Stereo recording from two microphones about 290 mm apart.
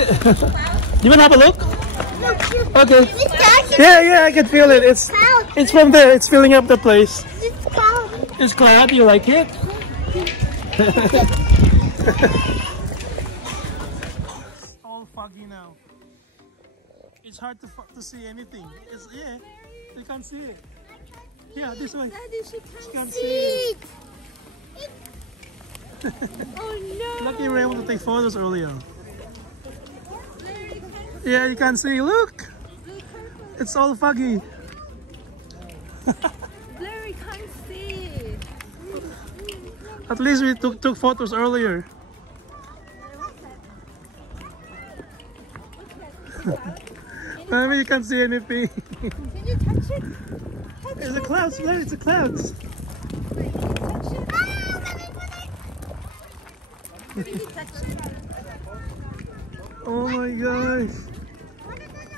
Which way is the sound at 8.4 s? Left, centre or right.
Left.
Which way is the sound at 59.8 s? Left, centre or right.
Right.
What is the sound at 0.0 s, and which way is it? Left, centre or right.
Speech, left.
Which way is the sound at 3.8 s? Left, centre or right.
Centre.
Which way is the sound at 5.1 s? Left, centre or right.
Right.